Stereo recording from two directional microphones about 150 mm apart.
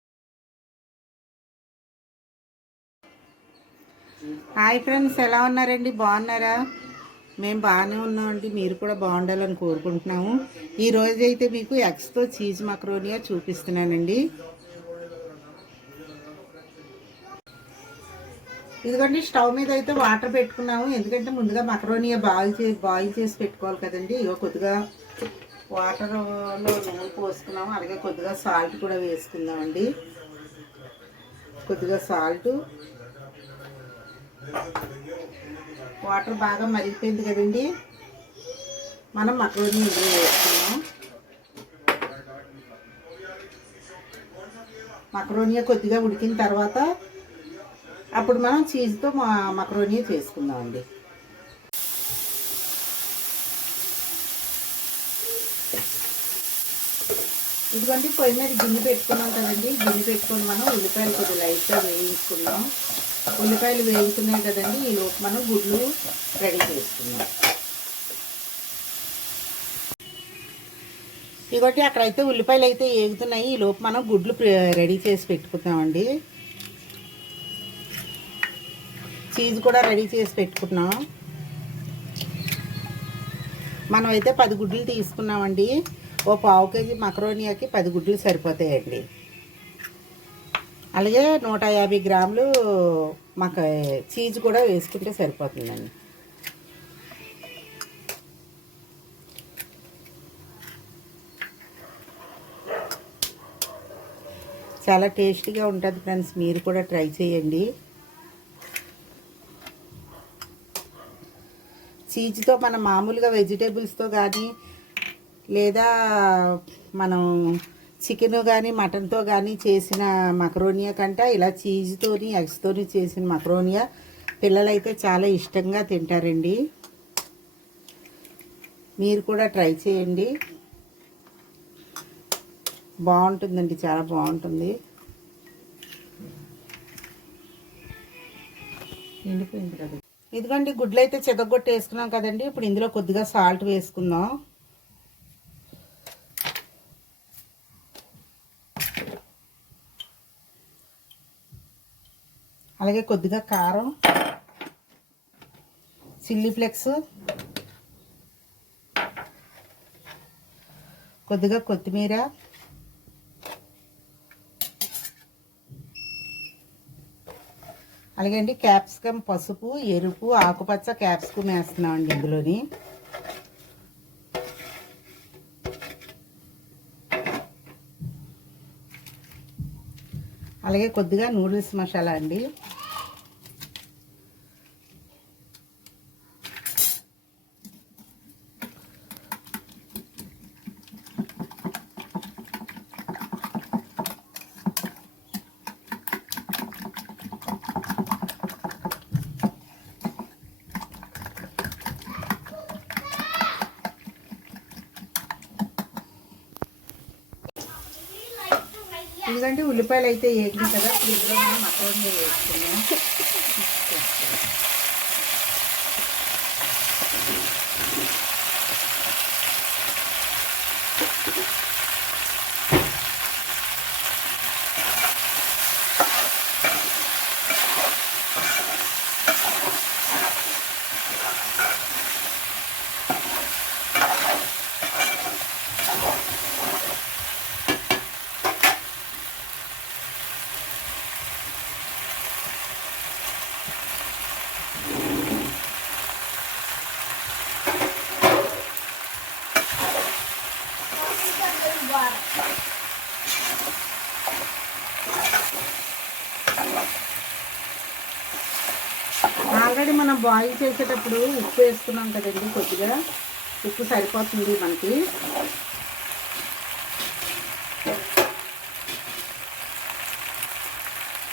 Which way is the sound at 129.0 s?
60° right (ahead or behind).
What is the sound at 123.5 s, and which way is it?
Speech, 70° right (ahead or behind).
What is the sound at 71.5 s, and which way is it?
Speech, 45° right (ahead or behind).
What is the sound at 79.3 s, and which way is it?
Speech, 35° right (ahead or behind).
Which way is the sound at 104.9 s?
60° right (ahead or behind).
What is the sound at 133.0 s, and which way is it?
Speech, 50° right (ahead or behind).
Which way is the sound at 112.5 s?
65° right (ahead or behind).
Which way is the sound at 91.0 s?
40° right (ahead or behind).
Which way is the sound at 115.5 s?
75° right (ahead or behind).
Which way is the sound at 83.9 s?
60° right (ahead or behind).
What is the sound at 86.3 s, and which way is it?
Speech, 50° right (ahead or behind).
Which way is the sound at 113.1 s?
55° right (ahead or behind).